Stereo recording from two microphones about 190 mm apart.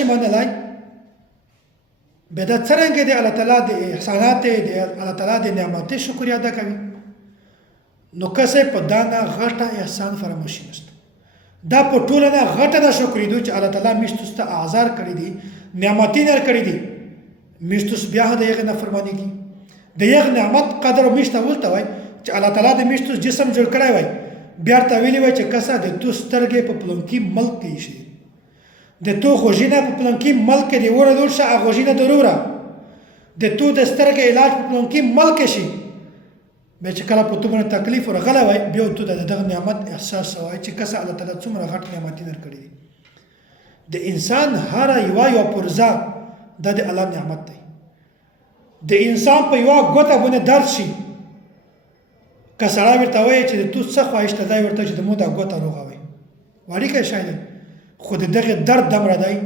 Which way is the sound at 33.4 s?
45° right (ahead or behind).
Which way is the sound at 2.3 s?
45° right (ahead or behind).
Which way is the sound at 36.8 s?
45° right (ahead or behind).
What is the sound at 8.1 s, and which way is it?
A man's voice, 45° right (ahead or behind).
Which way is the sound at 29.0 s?
40° right (ahead or behind).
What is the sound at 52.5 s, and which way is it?
A man's voice, 40° right (ahead or behind).